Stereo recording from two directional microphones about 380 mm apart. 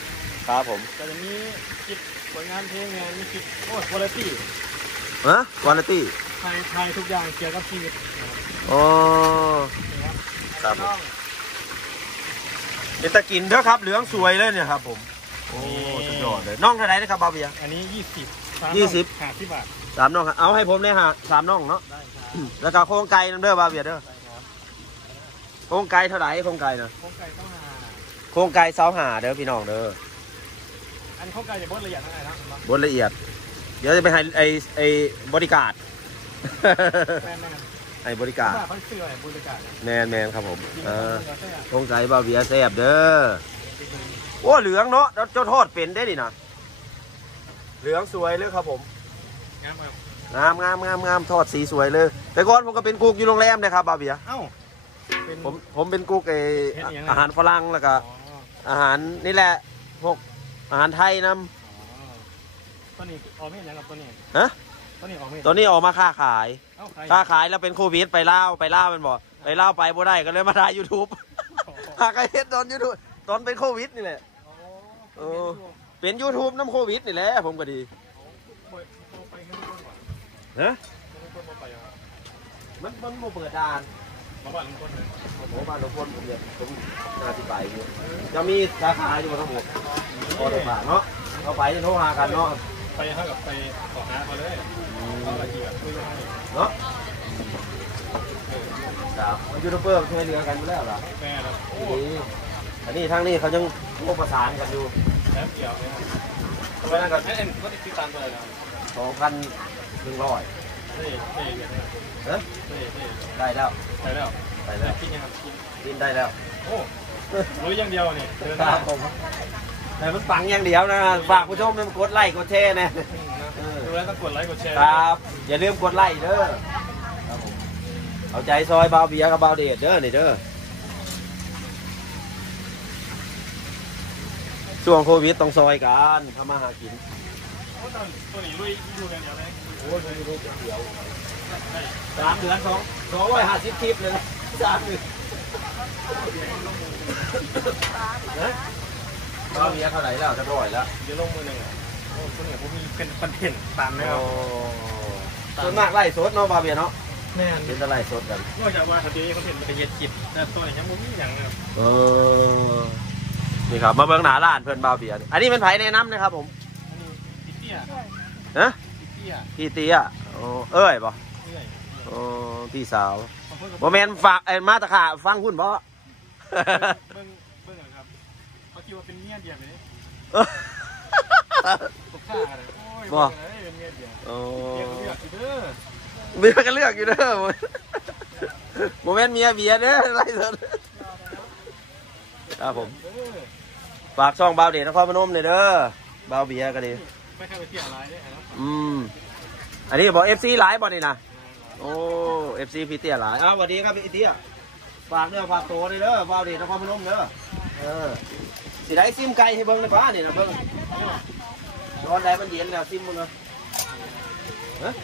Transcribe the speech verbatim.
ครับผมก็จะมีคลิปผลงานเพลงงานมีคลิปโอ้วาไรตี้ฮะวาไรตี้ถ่ายถ่ายทุกอย่างเกี่ยวกับชีวิตอ๋อครับผมเป็นตะกินเด้อครับเหลืองสวยเลยเนี่ยครับผมโอ้สุดยอดเลยน้องเท่าไหร่นะครับบาเบียอันนี้ยี่สิบยี่สิบห้าสิบบาทสามน้องเอาให้ผมเลยฮะสามน้องเนาะแล้วก็โครงไก่เด้อบาเบียเด้อโครงไก่เท่าไหร่โครงไก่นะโครงไก่เสาหาโครงไก่เสาหาเด้อพี่น้องเด้ออันโครงไก่จะบดละเอียดเท่าไหร่นะบดละเอียดเดี๋ยวจะไปให้ไอไอบริการไอบริการแมนแมนครับผมโครงไก่บาเบียแซ่บเด้อโอ้เหลืองเนาะเจ้าทอดเป็นได้ดินะเหลืองสวยเลยครับผมงามงามงามงามงามทอดสีสวยเลยแต่ก่อนผมก็เป็นกุ๊กอยู่โรงแรมนะครับบาเบียเอ้าผมผมเป็นกุ๊กไออาหารฝรั่งแล้วก็อาหารนี่แหละพวกอาหารไทยน้ำตัวนี้ออกไม่ยังกับตัวนี้ฮะตัวนี้ออกไม่ตัวนี้ออกมาค้าขายค้าขายแล้วเป็นโควิดไปเล่าไปเล่ามันบอกไปเล่าไปบ่ได้ก็เลยมาถ่ายยูทูบหากไอเฮ็ดตอนยูทูบตอนเป็นโควิดนี่แหละเออเป็นยูทูบน้ำโควิดนี่แหละผมก็ดีฮะมันมันโมเปิดด่านมาบ้านลุงพลเลยโอ้บ้านลุงพลผมเนี่ยผมน่าจะไปอยู่จะมีสาขาอยู่ทั้งหมดพอได้ฝากเนาะเราไปโทรหากันเนาะไปเท่ากับไปขอหาเขาเลยเขาละเอียดเนาะครับยูทูบเบอร์ช่วยเหลือกันอยู่แล้วเหรอแม่ครับอันนี้ทางนี้เขายังโต้ประสานกันอยู่แล้วเกี่ยวเนี่ยทำไมนั่นก็เอ็นก็ติดตามไปแล้วสองพันหนึ่งร้อยเฮ้ยเฮ้ยเฮ้ยได้แล้วได้แล้วได้แล้วกินยังกินได้แล้วโอ้รู้อย่างเดียวนี่เดินทางผมแต่มันฝังอย่างเดียวนะฝากผู้ชมกดไลค์กดแชร์นะดูแล้วต้องกดไลค์กดแชร์ครับอย่าลืมกดไลค์เด้อเอาใจซอยบาเบียกับบาเดชเด้อนี่เด้อช่วงโควิดต้องซอยกันทำมาหากินตัวนี้ลุยดูกันเดี๋ยวเลยโอ้ยลุยดูเดี๋ยวสามเดือนสองสองร้อยห้าสิบคลิปเลยสามเดือนนะบาเบียเท่าไหร่แล้วจะร้อยแล้วเดี๋ยวลงมือหนึ่งโอ้ตัวนี้ผมมีเป็นคอนเทนต์ตามแล้วส่วนมากไล่สดเนาะบาเบียเนาะแม่เป็นอะไรสดกันก็จะว่าเขาจะเขาเห็นเป็นเย็ดจิบแต่ตัวนี้ยังไม่มีอย่างเลยเออนี่ครับมาเบิ้งหนาล้านเพื่อนบาเบียอันนี้เป็นไผ่ในน้ำนะครับผมพี่เตี้ยฮะพี่เตี้ยเอ้ยป่ะโอ้พี่สาวโมเมนต์ฝากเอ็นมาตะขาฟังคุณบ่เบิ้งเบิ้งครับเขาคิดว่าเป็นเมียเดียวเลยตกข้าเลยโอ้ยเป็นเมียเดียวโอ้เมียก็เลือกอยู่เด้อเมียก็เลือกอยู่เด้อโมเมนต์เมียเบียเด้อไรเถอะครับผมฝากช่องบ่าวเดชนครพนมเลยเด้อบ่าวเบียกันดีไม่เคยไปเที่ยวอะไรเลยอืมอันนี้บอกเอฟซีหลายบอลนี่นะโอ้เอฟซีพี่เตี้ยหลายอ้าวสวัสดีครับพี่เตี้ยฝากเนื้อฝากตัวเลยเด้อบ่าวเดชนครพนมเด้อเออสิได้ซิมไก่ให้เบิ้งในบ้านนี่นะเบิ้งตอนใดมันเย็นแล้วซิมมึงเนาะ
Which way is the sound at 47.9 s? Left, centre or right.
Centre.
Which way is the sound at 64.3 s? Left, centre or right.
Centre.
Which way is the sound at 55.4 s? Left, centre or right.
Centre.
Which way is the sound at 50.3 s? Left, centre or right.
Centre.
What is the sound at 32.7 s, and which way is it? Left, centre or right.
A man's voice, centre.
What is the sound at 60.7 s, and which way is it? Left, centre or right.
Speech, centre.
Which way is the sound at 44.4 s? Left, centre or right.
Centre.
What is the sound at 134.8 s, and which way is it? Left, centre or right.
Speech, centre.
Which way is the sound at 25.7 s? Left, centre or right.
Centre.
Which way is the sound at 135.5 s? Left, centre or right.
Left.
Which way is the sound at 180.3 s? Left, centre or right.
Centre.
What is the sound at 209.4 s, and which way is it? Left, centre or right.
A man's voice, right.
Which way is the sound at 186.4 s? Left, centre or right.
Centre.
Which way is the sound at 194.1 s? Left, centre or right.
Centre.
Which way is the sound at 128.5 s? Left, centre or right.
Centre.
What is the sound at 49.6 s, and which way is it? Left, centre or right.
Speech, left.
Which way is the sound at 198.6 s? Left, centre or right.
Centre.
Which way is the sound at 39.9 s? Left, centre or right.
Centre.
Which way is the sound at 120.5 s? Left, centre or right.
Centre.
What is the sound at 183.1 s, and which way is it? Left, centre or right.
A man's voice, centre.